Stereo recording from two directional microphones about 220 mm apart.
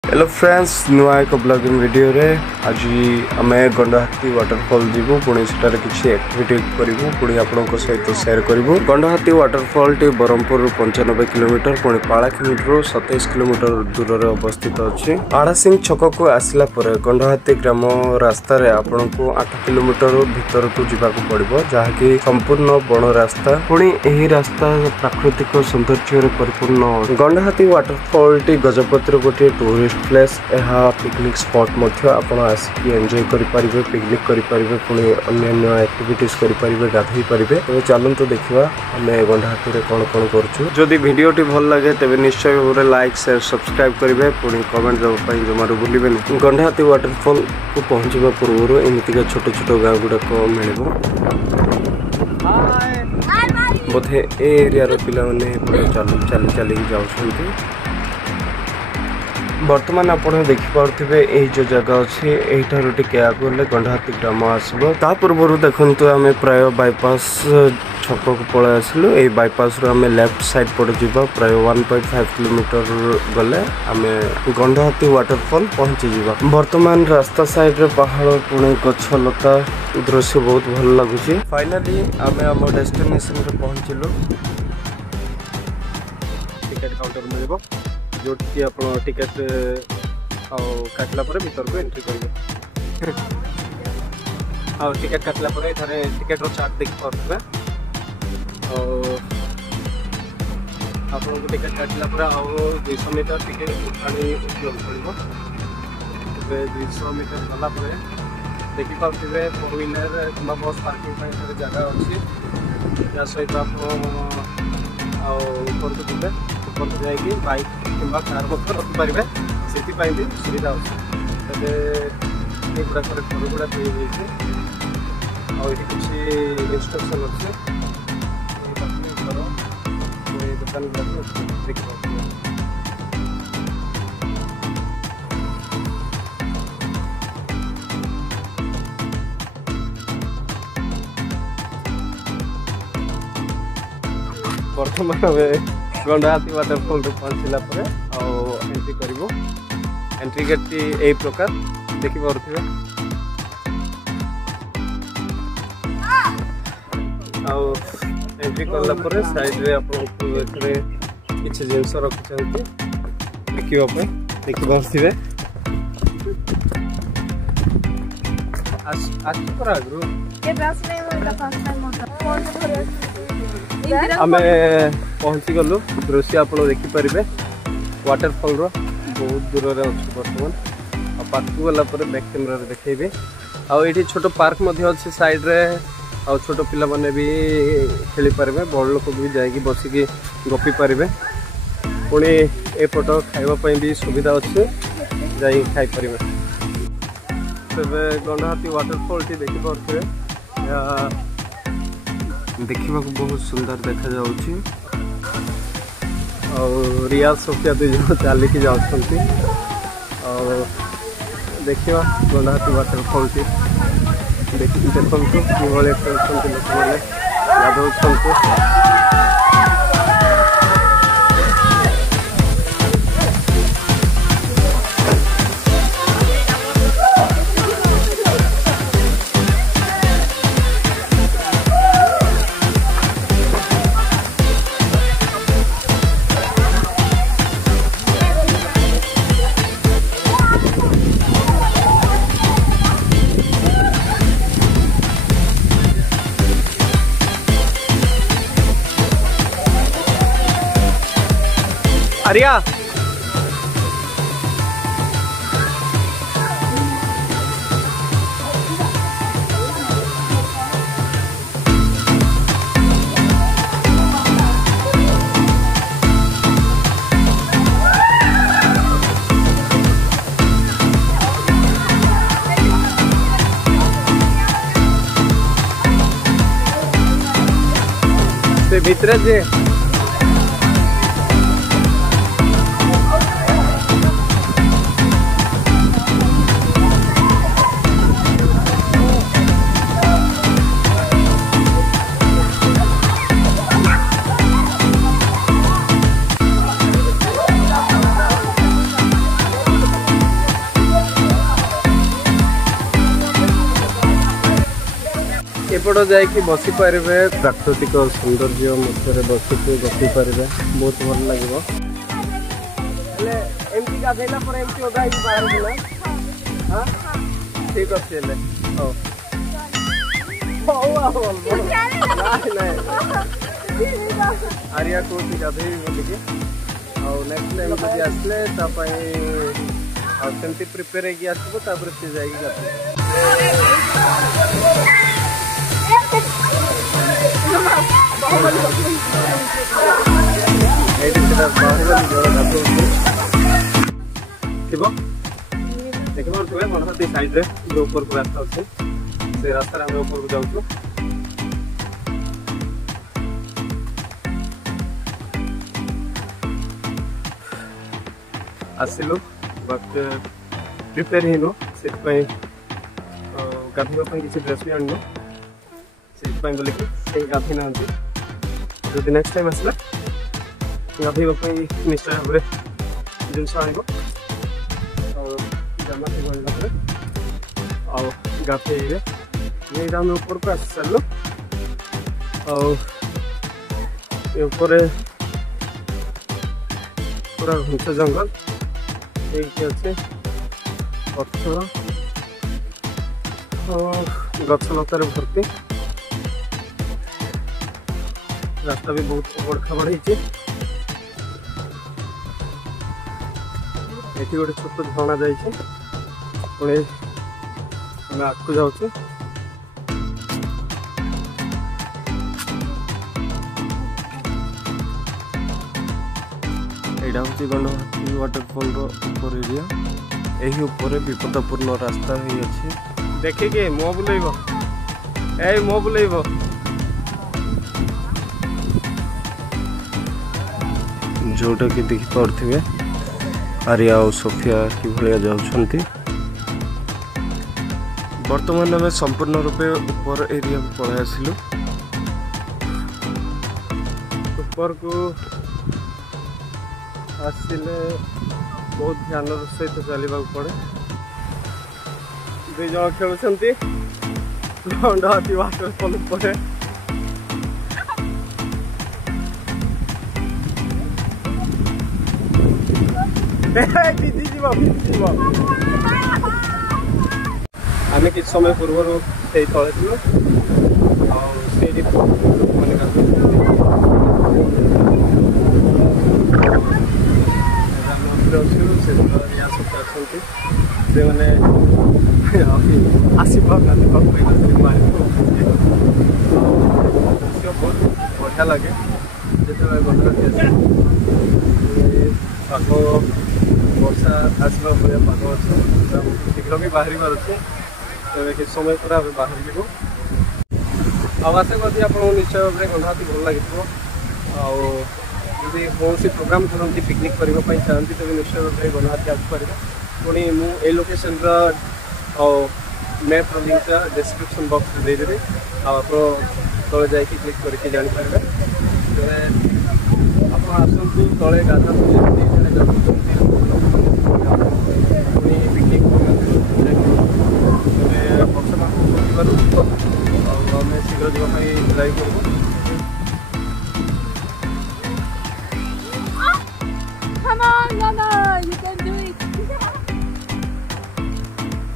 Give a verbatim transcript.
Hello friends नुआ एक blogging video रे आज आम गंडहाती वाटरफॉल जीवु पुणी सेटारे किछि एक्टिविटी करिवु पुणी आपनक सहित शेयर करिवु। गंडहाती वाटरफॉल टी बरहमपुर पंचानबे किलोमीटर पुणी पालाखिमिटरो सत्ताईस किलोमीटर दूर रे अवस्थित अछि। आड़ासिंग छक को आसिला परे गंडहाती ग्राम रास्ता रे आपनक आठ किलोमीटर भीतर को जिबाकू पड़िबो जहा कि संपूर्ण बण रास्ता पुणी एही रास्ता प्राकृतिक सौंदर्य रे परिपूर्ण। गंडहाती वाटरफॉल टी गजपतिर गोटे टूरिस्ट प्लेस यह पिकनिक स्पॉट मध्य आपण आसिक एंजॉय करि परिबे पिकनिक करि परिबे पुणी अन्य एक्टिविटीज करि परिबे गाधई परिबे। तो चलंतु देखिबा हमें गंडहाती रे कोन कोन करछु। जदि वीडियो टी भल लागे तबे निश्चय भाबरे लाइक शेयर सब्सक्राइब करिवे पुणी कमेंट देबा पई जमारो भूलिबेनी। गंडहाती वाटरफॉल को पहुंचबा पूर्व एमितिका छोट छोट गाँ गुडा को मिलिबो। बोधे ए एरिया रो पिला माने चल चल चली जाउछंती। बर्तमान आपड़ देखिपे यही जो जगह अच्छे यही टिके आगे गंडहाती ग्राम आसो। ता पूर्व देखु आम प्राय बाईपास छक को पलि आसलु। ये बाईपास रू आम लेफ्ट साइड पटे जीवा प्राय वन पॉइंट फाइव किलोमीटर गले आम गंडहाती वाटरफॉल पहुंची जीवा। बर्तमान रास्ता साइड रे पहाड़ पुणे गछ लता दृश्य बहुत भल लगुच। फाइनली आम आम डेस्टिनेशन रे पहुंचलु। टिकट काउंटर मिलिबो जो कि आप टिकेट काटला पर भीतर को एंट्री करेंगे। और टिकेट काटला पर इधर टिकेट रो चार्ट देख पारे और आप टिकेट काटला पर दो सौ मीटर टिकेट उठाणी उपयोग पड़ो। दो सौ मीटर गला देखी पारे फोर व्हीलर कि बस पार्किंग जगह अच्छी या सहित आप ऊपर को जीवे ऊपर को जाकि बाइक कि कार मत रखिपारे से सुविधा अच्छे। तेज गुड़ाक घर गुड़ा ये किसी इंस्ट्रक्शन अच्छे घर दुकान गुड़ा देखिए। बर्तमान गंडहाती वाटरफॉल पहुँचला एंट्री करिवो। एंट्री गेट टी एई प्रकार देखि पारुथिबे। आउ एंट्री करला परे साइड रे आपन एथरे किछ जिंस रखि चंती देखिबा पे देखि पारुथिबे। आज आज पर आग्रो ए ब्रास नै मोटा फर्स्ट टाइम मोटा आम पहुँची गलु। दृश्य आप देखिपारे वाटरफॉल रो बहुत दूर रे अच्छे। बर्तमान पार्क गला बैक कैमेरा देखेबे। आठी छोट पार्क अच्छे साइड रे आ छोट पिला माने भी खेली पारे बड़ लोक भी जाकि बसिकी गपी पारे। पुणी एपट खाइबा भी सुविधा अच्छे जाई खाई पारे। तबे गंडहाती वाटरफॉल टी देखि पारे देखा बहुत सुंदर देखा जाउछि। और रिया सोफिया दुई जन चलिकी जाउछंती और देखिबा गंडहाती वाटरफॉल टी देखि देखंतु किभଳି करछंती लोक माने गाधौछंती। आर्या से भितर जे एपट जाकि बसी पारे प्राकृतिक सौंदर्य मध्य बसिक बसी पारे बहुत भल लगे एमती गाधेला पर एमती ओदा ही बाहर गेला हां ठीक अछि ले ओ ओ ओ नहीं नहीं आरिया को ती गाधे बोली के आ नेक्स्ट टाइम जदी आसले ता पई आ सेंटी प्रिपेयर हे कि आसबो ता पर से जाई गाधे देखिए मनहाती साइड रे ऊपर को रास्ता अच्छे से रास्ता ऊपर को जाऊँ आसिलु बट प्रिपेयर हेनु से गाधोवा किसी ड्रेस भी आनु से बोले कि गाधे ना जो नेक्स्ट टाइम आसला गाधोवा निश्चय भाव में जिनस आन जमा गाधे नहीं आम ऊपर को आसी सारू आपर पूरा घंटा जंगल ये अच्छे पत्थर गछलतार भर्ती रास्ता भी बहुत बड़ खबर है गोटे छोट झरना जाइए पुणे आग को जाऊँ यहाँ हूँ गंडहाती वाटरफॉल ऊपर एरिया यही ऊपर विपदपूर्ण रास्ता ही अच्छे देखिए मो बुलेब ए मो बुलेब जोटा कि देखिपे आर्या और सोफिया कि भाया जाऊँगी बर्तमान आम संपूर्ण रूपे ऊपर एरिया पलि आसिलु ऊपर को आसिले बहुत ध्यान सहित चलवा पड़े दुई जन खेलुंट गंडहाती वाटरफॉल ऊपर आम कि समय पूर्व से तले से मैंने आसी बहुत बढ़िया लगे जो गंडहाती पाग वर्षा आसवा भाया पाग अच्छे शीघ्र भी बाहर अच्छे तो समय पर बाहर जीव आशा करती आपको निश्चय भाव में गंडहाती भल लगे आदि कौन प्रोग्राम करती पिकनिक करने चाहती तेज निश्चय भाव में गंडहाती आसपारे पुणी मुझे location map link description box में देदेवी आप तले जा क्लिक करके जानीपारे आप आसतु तले गाधा पिकनिक वर्षा आम शीघ्र जावाई ट्राए कर Come on, Nana, you can do it.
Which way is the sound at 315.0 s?
Centre (ahead or behind).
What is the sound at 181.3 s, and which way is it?
Speech, 5° right (ahead or behind).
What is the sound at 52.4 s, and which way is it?
Speech, 35° right (ahead or behind).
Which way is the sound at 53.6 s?
5° left (ahead or behind).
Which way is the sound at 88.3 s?
10° right (ahead or behind).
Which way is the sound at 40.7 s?
Centre (ahead or behind).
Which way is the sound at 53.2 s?
5° right (ahead or behind).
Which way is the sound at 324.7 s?
5° right (ahead or behind).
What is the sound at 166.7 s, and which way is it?
Music, centre (ahead or behind).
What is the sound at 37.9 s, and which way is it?
Speech, centre (ahead or behind).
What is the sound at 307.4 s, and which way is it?
Speech, 15° left (ahead or behind).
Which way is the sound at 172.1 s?
5° left (ahead or behind).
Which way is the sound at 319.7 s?
Centre (ahead or behind).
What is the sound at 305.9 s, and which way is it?
Speech, centre (ahead or behind).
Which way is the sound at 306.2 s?
Centre (ahead or behind).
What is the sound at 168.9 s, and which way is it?
Speech, 5° right (ahead or behind).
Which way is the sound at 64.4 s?
Centre (ahead or behind).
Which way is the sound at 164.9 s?
45° right (ahead or behind).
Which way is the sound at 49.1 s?
Centre (ahead or behind).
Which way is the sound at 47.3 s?
Centre (ahead or behind).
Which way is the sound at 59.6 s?
Centre (ahead or behind).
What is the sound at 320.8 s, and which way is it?
Speech, 5° right (ahead or behind).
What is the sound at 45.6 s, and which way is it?
Speech, centre (ahead or behind).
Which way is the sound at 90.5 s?
Centre (ahead or behind).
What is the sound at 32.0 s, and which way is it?
Speech, 5° right (ahead or behind).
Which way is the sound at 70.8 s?
Centre (ahead or behind).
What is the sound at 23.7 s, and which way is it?
Speech, centre (ahead or behind).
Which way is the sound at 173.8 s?
5° left (ahead or behind).